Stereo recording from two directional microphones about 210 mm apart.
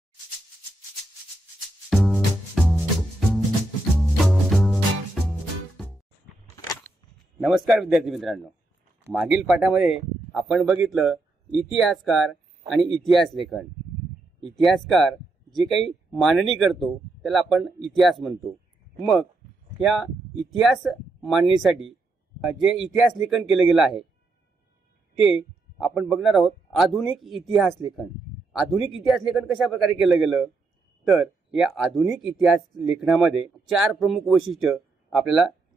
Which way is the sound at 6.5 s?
15° left (ahead or behind).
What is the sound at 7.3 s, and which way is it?
Speech, centre (ahead or behind).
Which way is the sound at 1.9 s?
Centre (ahead or behind).